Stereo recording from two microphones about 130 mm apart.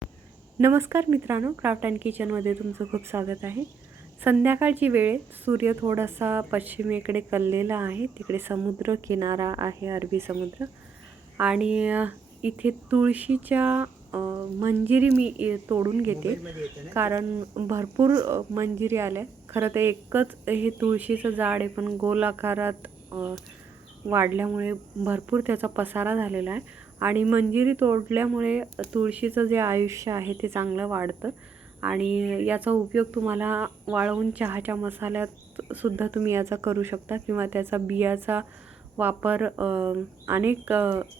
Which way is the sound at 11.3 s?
5° right (ahead or behind).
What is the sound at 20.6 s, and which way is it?
Speech, 15° right (ahead or behind).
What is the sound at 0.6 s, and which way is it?
A woman's voice, 20° right (ahead or behind).